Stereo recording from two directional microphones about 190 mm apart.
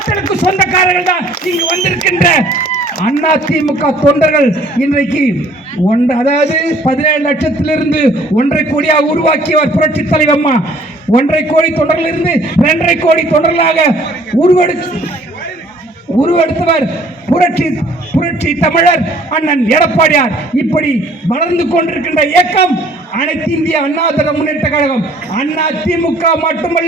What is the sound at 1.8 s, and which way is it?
A man's voice, 45° left (ahead or behind).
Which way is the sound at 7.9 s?
40° left (ahead or behind).